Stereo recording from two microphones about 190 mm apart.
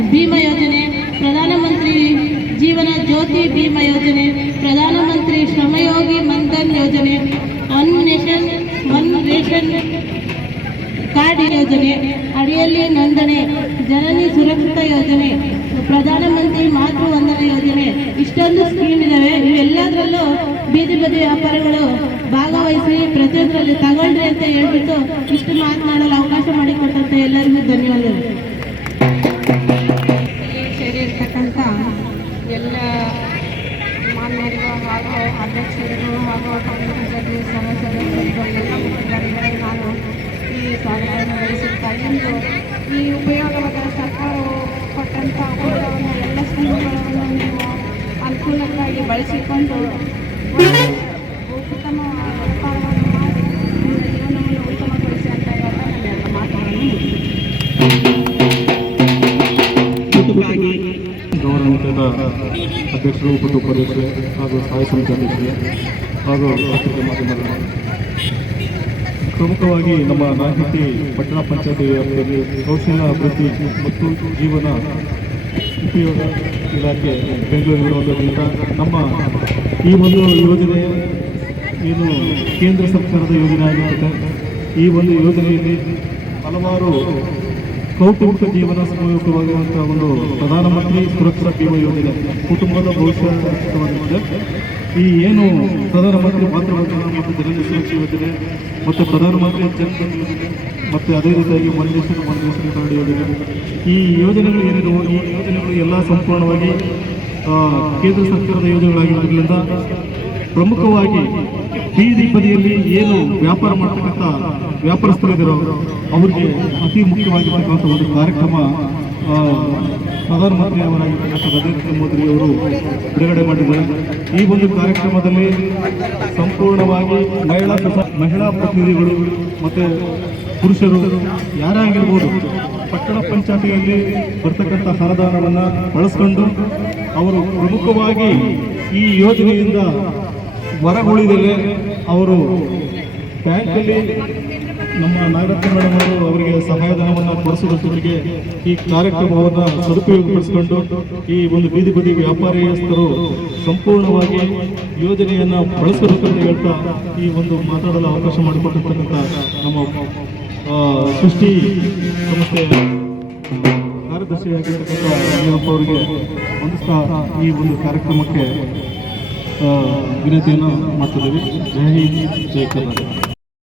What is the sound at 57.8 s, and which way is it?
Music, 55° right (ahead or behind).